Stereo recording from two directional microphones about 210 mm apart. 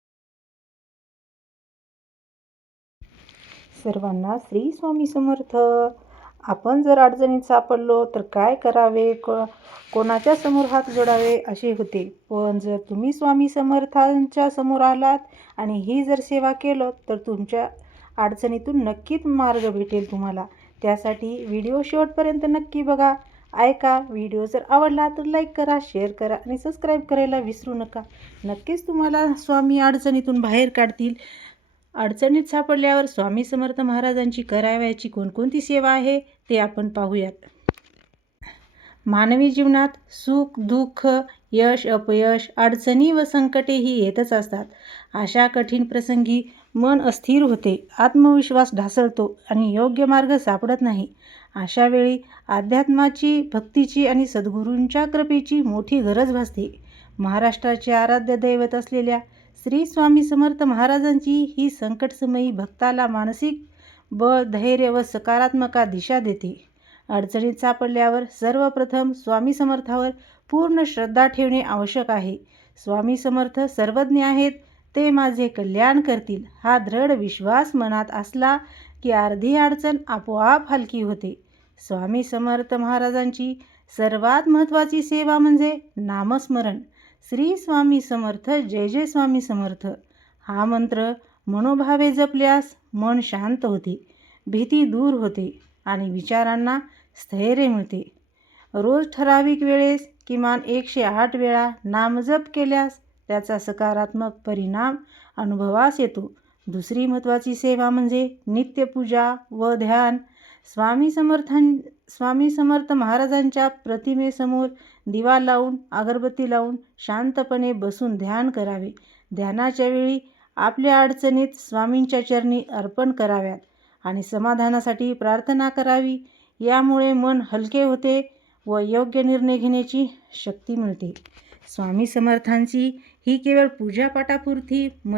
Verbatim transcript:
सर्वांना श्री स्वामी समर्थ. आपण जर अडचणीत सापडलो तर काय करावे, को कोणाच्या समोर हात जोडावे असे होते. पण जर तुम्ही स्वामी समर्थांच्या समोर आलात आणि ही जर सेवा केलं तर तुमच्या अडचणीतून नक्कीच मार्ग भेटेल तुम्हाला. त्यासाठी व्हिडिओ शेवटपर्यंत नक्की बघा, ऐका. व्हिडिओ जर आवडला तर लाईक करा, शेअर करा आणि सबस्क्राईब करायला विसरू नका. नक्कीच तुम्हाला स्वामी अडचणीतून बाहेर काढतील. अडचणीत सापडल्यावर स्वामी समर्थ महाराजांची करावयाची कोणकोणती सेवा आहे ते आपण पाहूयात. मानवी जीवनात सुख दुःख, यश अपयश, अडचणी व संकटे ही येतच असतात. अशा कठीण प्रसंगी मन अस्थिर होते, आत्मविश्वास ढासळतो आणि योग्य मार्ग सापडत नाही. अशा वेळी अध्यात्माची, भक्तीची आणि सद्गुरूंच्या कृपेची मोठी गरज भासते. महाराष्ट्राचे आराध्य दैवत असलेल्या श्री स्वामी समर्थ महाराजांची ही संकटसमयी भक्ताला मानसिक बळ, धैर्य व सकारात्मक दिशा देते. अडचणीत सापडल्यावर सर्वप्रथम स्वामी समर्थावर पूर्ण श्रद्धा ठेवणे आवश्यक आहे. स्वामी समर्थ सर्वज्ञ आहेत, ते माझे कल्याण करतील हा दृढ विश्वास मनात असला की अर्धी अडचण आपोआप हलकी होते. स्वामी समर्थ महाराजांची सर्वात महत्त्वाची सेवा म्हणजे नामस्मरण. श्री स्वामी समर्थ, जय जय स्वामी समर्थ हा मंत्र मनोभावे जपल्यास मन शांत होते, भीती दूर होते आणि विचारांना स्थैर्य मिळते. रोज ठराविक वेळेस किमान एकशे आठ वेळा नामजप केल्यास त्याचा सकारात्मक परिणाम अनुभवास येतो. दुसरी महत्त्वाची सेवा म्हणजे नित्यपूजा व ध्यान. स्वामी समर्थां स्वामी समर्थ महाराजांच्या प्रतिमेसमोर दिवा लावून, अगरबत्ती लावून शांतपणे बसून ध्यान करावे. ध्यानाच्या वेळी आपल्या अडचणीत स्वामींच्या चरणी अर्पण कराव्यात आणि समाधानासाठी प्रार्थना करावी. यामुळे मन हलके होते व योग्य निर्णय घेण्याची शक्ती मिळते. स्वामी समर्थांची ही केवळ पूजापाठापुरती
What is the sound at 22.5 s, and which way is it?
Speech, 35° right (ahead or behind).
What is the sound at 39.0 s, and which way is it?
Speech, 20° right (ahead or behind).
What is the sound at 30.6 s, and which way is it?
Speech, 30° right (ahead or behind).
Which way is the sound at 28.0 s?
20° right (ahead or behind).